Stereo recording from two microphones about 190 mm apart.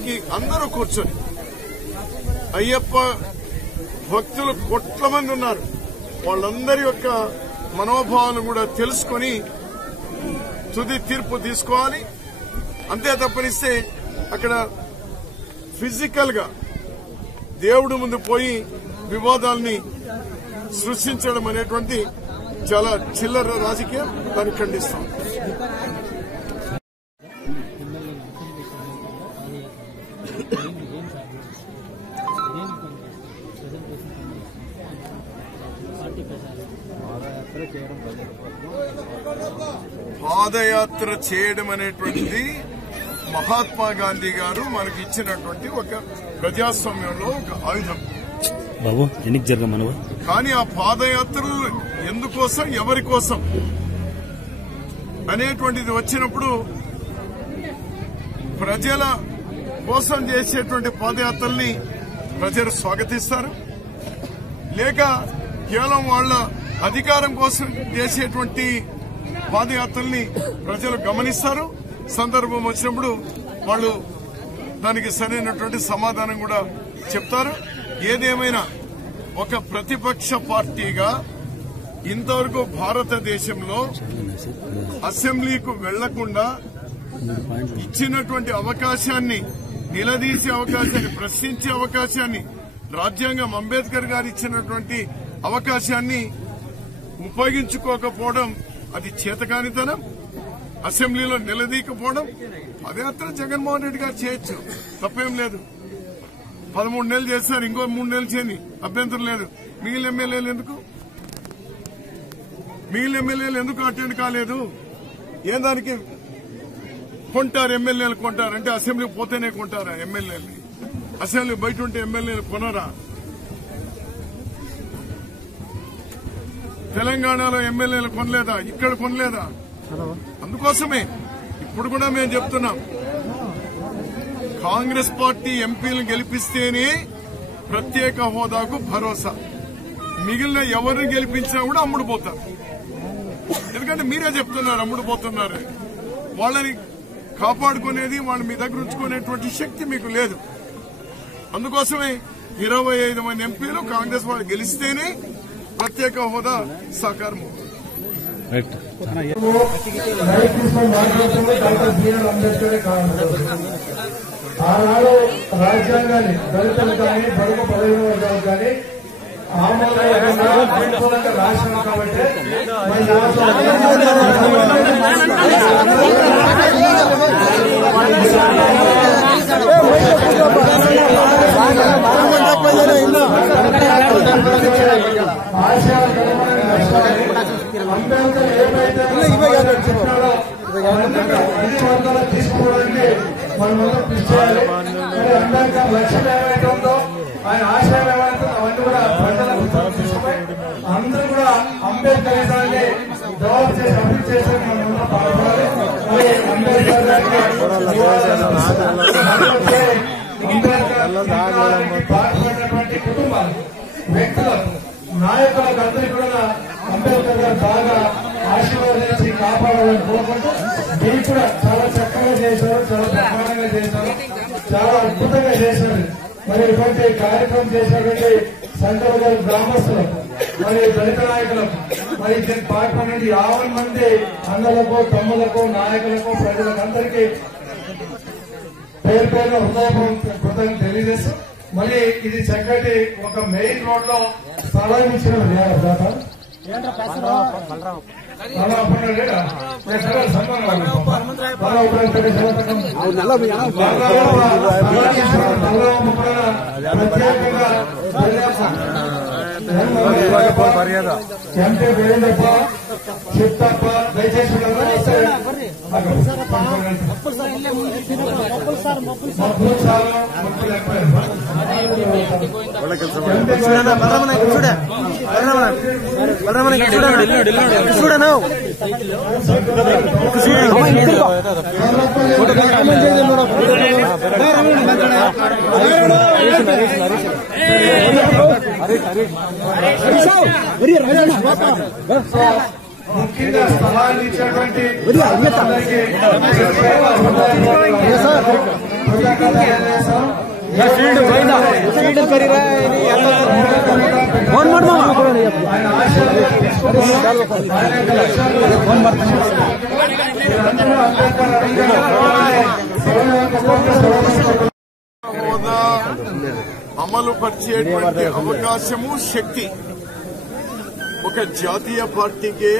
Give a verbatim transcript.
అందరూ కూర్చొని అయ్యప్ప భక్తులు కోట్ల మంది ఉన్నారు, వాళ్ళందరి యొక్క మనోభావాలను కూడా తెలుసుకుని తుది తీర్పు తీసుకోవాలి. అంతే తప్పనిస్తే అక్కడ ఫిజికల్ గా దేవుడి ముందు పోయి వివాదాల్ని సృష్టించడం అనేటువంటి చాలా చిల్లర రాజకీయం, దాన్ని ఖండిస్తాం. పాదయాత్ర చేయడం అనేటువంటిది మహాత్మా గాంధీ గారు మనకి ఇచ్చినటువంటి ఒక ప్రజాస్వామ్యంలో ఒక ఆయుధం. కానీ ఆ పాదయాత్రలు ఎందుకోసం, ఎవరి కోసం అనేటువంటిది వచ్చినప్పుడు ప్రజల కోసం చేసేటువంటి పాదయాత్రల్ని ప్రజలు స్వాగతిస్తారు, లేక కేవలం వాళ్ల అధికారం కోసం చేసేటువంటి పాదయాత్రల్ని ప్రజలు గమనిస్తారు. సందర్భం వచ్చినప్పుడు వాళ్ళు దానికి సరైనటువంటి సమాధానం కూడా చెప్తారు. ఏదేమైనా ఒక ప్రతిపక్ష పార్టీగా ఇంతవరకు భారతదేశంలో అసెంబ్లీకు వెళ్లకుండా ఇచ్చినటువంటి అవకాశాన్ని, నిలదీసే అవకాశాన్ని, ప్రశ్నించే అవకాశాన్ని, రాజ్యాంగం అంబేద్కర్ గారు ఇచ్చినటువంటి అవకాశాన్ని ఉపయోగించుకోకపోవడం అది చేతకానితనం. అసెంబ్లీలో నిలదీయకపోవడం. పాదయాత్ర జగన్మోహన్ రెడ్డి గారు చేయొచ్చు, తప్పేం లేదు. పదమూడు నెలలు చేస్తారు, ఇంకో మూడు నెలలు చేయని అభ్యంతరం లేదు. మిగిలిన ఎమ్మెల్యేలు ఎందుకు మిగిలిన ఎమ్మెల్యేలు ఎందుకు అటెండ్ కాలేదు? ఏం దానికి కొంటారు ఎమ్మెల్యేలు? కొంటారు అంటే అసెంబ్లీకి పోతేనే కొంటారా ఎమ్మెల్యేలు? అసెంబ్లీ బయట ఉంటే ఎమ్మెల్యేలు కొనరా? తెలంగాణలో ఎమ్మెల్యేలు కొనలేదా? ఇక్కడ కొనలేదా? అందుకోసమే ఇప్పుడు కూడా మేము చెప్తున్నాం, కాంగ్రెస్ పార్టీ ఎంపీలను గెలిపిస్తేనే ప్రత్యేక హోదాకు భరోసా. మిగిలిన ఎవరిని గెలిపించినా కూడా అమ్ముడు పోతారు. ఎందుకంటే మీరే చెప్తున్నారు అమ్ముడు పోతున్నారు. వాళ్ళని కాపాడుకునేది, వాళ్ళని మీ దగ్గర ఉంచుకునేటువంటి శక్తి మీకు లేదు. అందుకోసమే ఇరవై ఐదు మంది ఎంపీలు కాంగ్రెస్ వాళ్ళు గెలిస్తేనే ప్రత్యేక హోదా సాకారం. ఆనాడు రాజ్యాంగాన్ని దళితులు కానీ బడుగు పదవి వర్గాలు కానీ రాష్ట్రం కాబట్టి అంబేద్కర్ ఏమైతే అన్ని వర్గాలు తీసుకోవడానికి మనం కృషి చేయాలి. అంబేద్కర్ లక్ష్యం ఏమైతే ఉందో ఆయన ఆశయం ఏమైతే అవన్నీ కూడా ప్రజలకు తీసుకుపోయి అందరూ కూడా అంబేద్కరిజాన్ని డెవలప్ చేసి అభివృద్ధి చేసి మనం పాల్గొనాలి. మరి అంబేద్కర్ గారికి అంబేద్కర్ పాల్పడినటువంటి కుటుంబాలు వ్యక్తులకు నాయకులకు అందరికీ కూడా అంబేద్కర్ గారు బాగా ఆశీర్వాదించి కాపాడాలని కోరుకుంటూ దీన్ని కూడా చాలా చక్కగా చేశారు, చాలా ప్రమాణంగా చేశారు, చాలా అద్భుతంగా చేశారు. మరి ఇటువంటి కార్యక్రమం చేసినటువంటి సంఘాల గారి గ్రామస్తులకు మరి దళిత నాయకులకు మరి దీన్ని పాల్గొనండి యాభై మంది అన్నలకు తమ్ములకు నాయకులకు ప్రజలకు అందరికీ పేరు పేరు హృదయపూర్వక కృతజ్ఞతలు తెలియజేస్తూ మళ్ళీ ఇది చక్కటి ఒక మెయిన్ రోడ్ లో స్థలం ఇచ్చిన ఎంపీ వీరేంద్రప్ప చిత్తప్ప దయచేసి చూడనా ముఖ్యంగా స్థలాన్ని ఇచ్చినటువంటి అమలు పరిచేటువంటి అవకాశము శక్తి ఒక జాతీయ పార్టీకి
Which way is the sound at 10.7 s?
Centre (ahead or behind).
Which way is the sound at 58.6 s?
Centre (ahead or behind).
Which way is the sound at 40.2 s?
Centre (ahead or behind).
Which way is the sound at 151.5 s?
Centre (ahead or behind).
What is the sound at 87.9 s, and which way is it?
A man's voice, centre (ahead or behind).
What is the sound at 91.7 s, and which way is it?
A man's voice, 5° right (ahead or behind).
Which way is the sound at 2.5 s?
Centre (ahead or behind).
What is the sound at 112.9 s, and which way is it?
Speech, centre (ahead or behind).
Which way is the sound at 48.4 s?
45° left (ahead or behind).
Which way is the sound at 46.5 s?
5° right (ahead or behind).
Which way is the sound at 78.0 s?
Centre (ahead or behind).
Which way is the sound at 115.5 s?
15° right (ahead or behind).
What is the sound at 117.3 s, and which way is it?
A man's voice, 5° right (ahead or behind).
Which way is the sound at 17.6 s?
Centre (ahead or behind).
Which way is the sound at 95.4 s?
Centre (ahead or behind).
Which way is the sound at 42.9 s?
20° left (ahead or behind).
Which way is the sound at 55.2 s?
Centre (ahead or behind).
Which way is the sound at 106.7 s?
5° right (ahead or behind).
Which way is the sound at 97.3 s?
5° right (ahead or behind).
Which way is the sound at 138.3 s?
5° right (ahead or behind).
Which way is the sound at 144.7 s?
5° right (ahead or behind).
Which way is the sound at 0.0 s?
Centre (ahead or behind).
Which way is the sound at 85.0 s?
Centre (ahead or behind).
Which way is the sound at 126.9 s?
5° right (ahead or behind).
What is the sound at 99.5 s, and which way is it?
A man's voice, 5° right (ahead or behind).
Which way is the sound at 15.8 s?
Centre (ahead or behind).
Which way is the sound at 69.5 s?
Centre (ahead or behind).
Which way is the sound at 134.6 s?
Centre (ahead or behind).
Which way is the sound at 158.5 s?
55° left (ahead or behind).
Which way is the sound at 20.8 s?
Centre (ahead or behind).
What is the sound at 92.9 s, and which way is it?
Speech, 5° right (ahead or behind).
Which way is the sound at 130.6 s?
Centre (ahead or behind).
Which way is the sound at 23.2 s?
Centre (ahead or behind).